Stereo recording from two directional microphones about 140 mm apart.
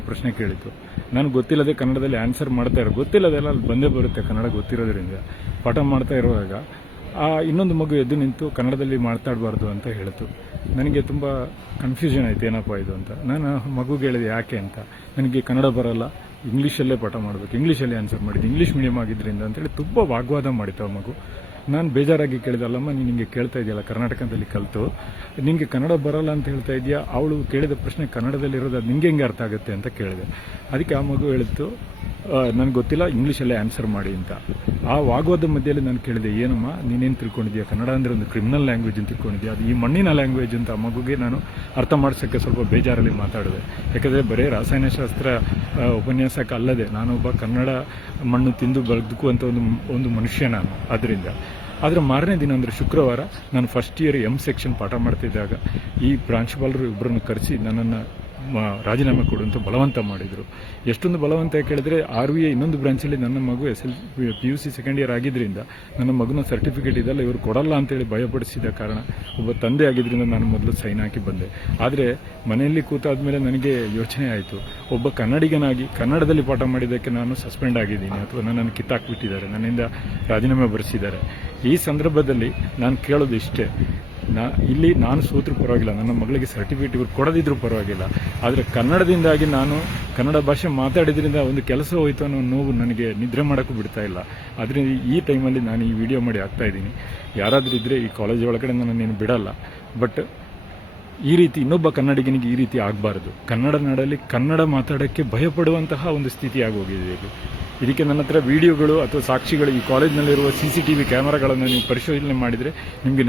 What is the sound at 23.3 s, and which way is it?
Speech, 5° left (ahead or behind).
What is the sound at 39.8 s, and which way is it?
Speech, 5° left (ahead or behind).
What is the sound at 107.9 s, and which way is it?
Speech, 5° left (ahead or behind).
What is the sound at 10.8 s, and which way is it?
Speech, 5° left (ahead or behind).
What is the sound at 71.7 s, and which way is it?
Speech, centre (ahead or behind).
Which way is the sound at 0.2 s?
5° left (ahead or behind).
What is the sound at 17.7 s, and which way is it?
Speech, 10° left (ahead or behind).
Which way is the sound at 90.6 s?
Centre (ahead or behind).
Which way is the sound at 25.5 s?
5° left (ahead or behind).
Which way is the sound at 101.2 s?
5° left (ahead or behind).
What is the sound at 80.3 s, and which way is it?
Speech, centre (ahead or behind).